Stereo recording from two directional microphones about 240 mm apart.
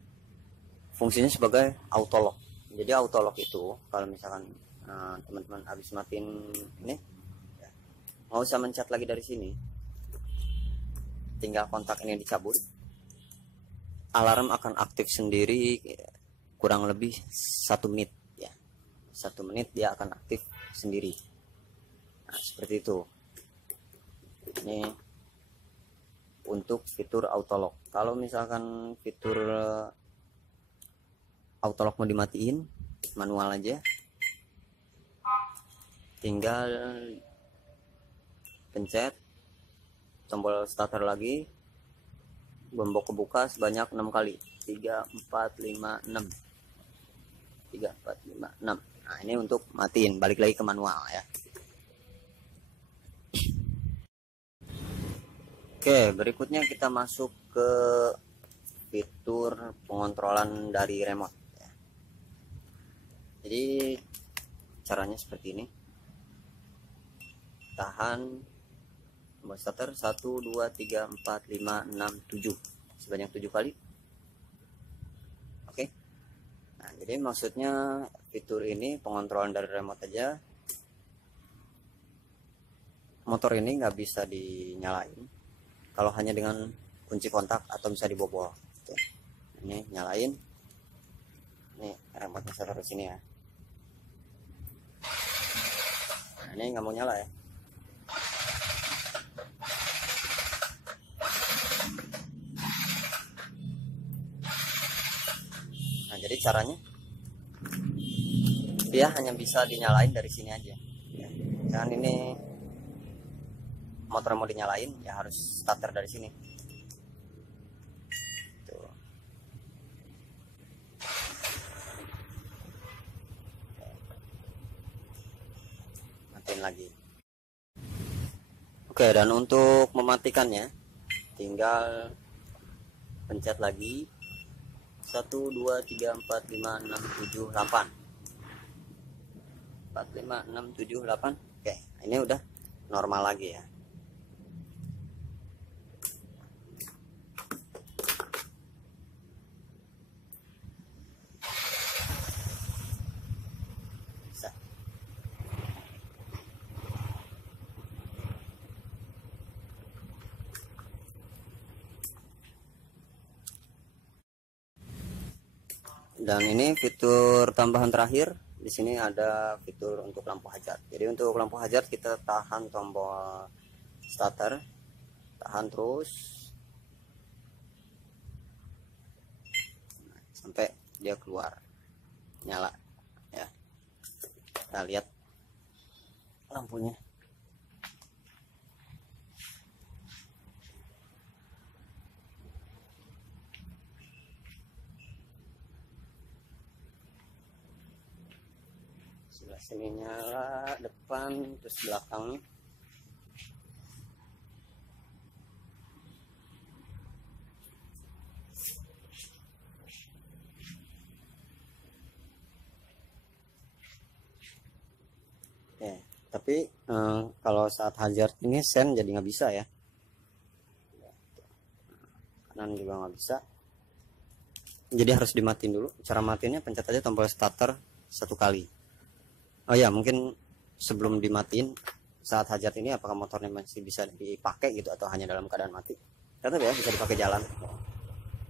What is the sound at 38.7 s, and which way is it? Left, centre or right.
Speech, centre.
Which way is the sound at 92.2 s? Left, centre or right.
Centre.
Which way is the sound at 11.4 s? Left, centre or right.
Centre.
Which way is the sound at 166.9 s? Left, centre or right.
Right.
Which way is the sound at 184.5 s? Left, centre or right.
Centre.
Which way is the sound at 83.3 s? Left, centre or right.
Centre.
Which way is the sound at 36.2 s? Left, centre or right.
Centre.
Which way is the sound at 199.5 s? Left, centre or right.
Centre.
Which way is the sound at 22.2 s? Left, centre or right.
Centre.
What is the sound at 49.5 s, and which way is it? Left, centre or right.
Speech, right.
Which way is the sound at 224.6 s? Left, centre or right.
Right.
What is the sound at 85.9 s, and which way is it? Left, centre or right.
Speech, centre.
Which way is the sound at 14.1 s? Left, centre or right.
Right.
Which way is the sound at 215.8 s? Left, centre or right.
Centre.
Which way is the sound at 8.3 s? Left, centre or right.
Centre.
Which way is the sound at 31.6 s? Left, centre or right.
Centre.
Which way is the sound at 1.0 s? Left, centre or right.
Right.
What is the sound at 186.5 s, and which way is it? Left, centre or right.
Speech, centre.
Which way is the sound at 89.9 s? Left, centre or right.
Centre.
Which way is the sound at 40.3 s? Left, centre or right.
Centre.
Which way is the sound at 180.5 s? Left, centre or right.
Centre.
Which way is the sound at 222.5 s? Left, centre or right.
Centre.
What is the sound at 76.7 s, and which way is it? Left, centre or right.
Speech, centre.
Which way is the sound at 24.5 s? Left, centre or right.
Centre.